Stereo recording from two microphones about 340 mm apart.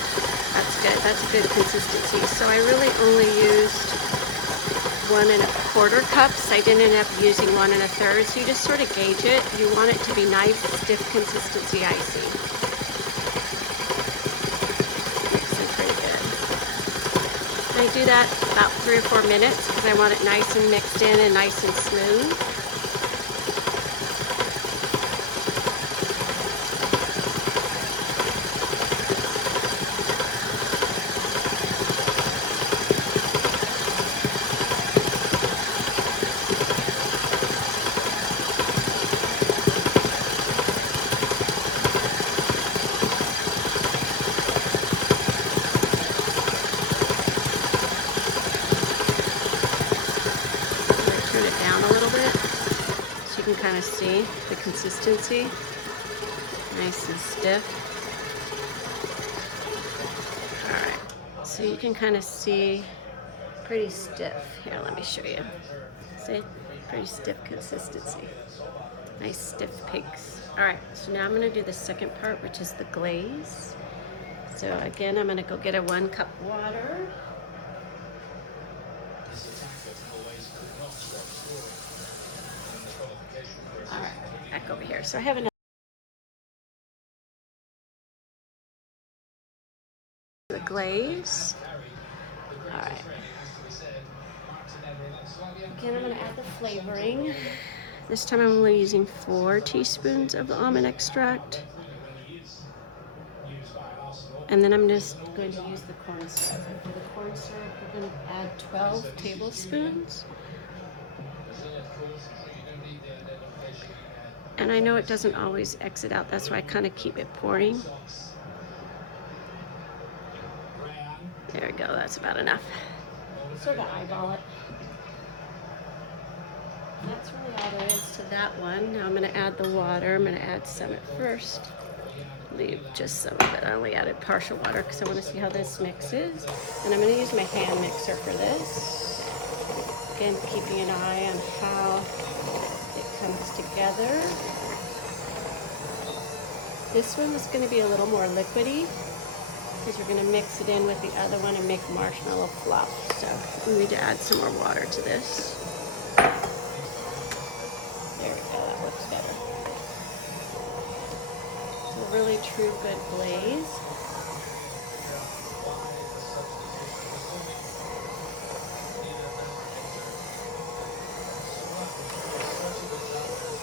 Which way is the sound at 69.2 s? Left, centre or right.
Left.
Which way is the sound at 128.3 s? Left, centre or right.
Left.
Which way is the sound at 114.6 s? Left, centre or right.
Left.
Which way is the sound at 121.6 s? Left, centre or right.
Left.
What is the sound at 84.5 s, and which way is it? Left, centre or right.
A woman's voice, left.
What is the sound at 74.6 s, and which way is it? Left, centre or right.
Speech, centre.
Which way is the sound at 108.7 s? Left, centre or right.
Centre.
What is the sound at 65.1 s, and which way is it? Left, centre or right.
A woman's voice, left.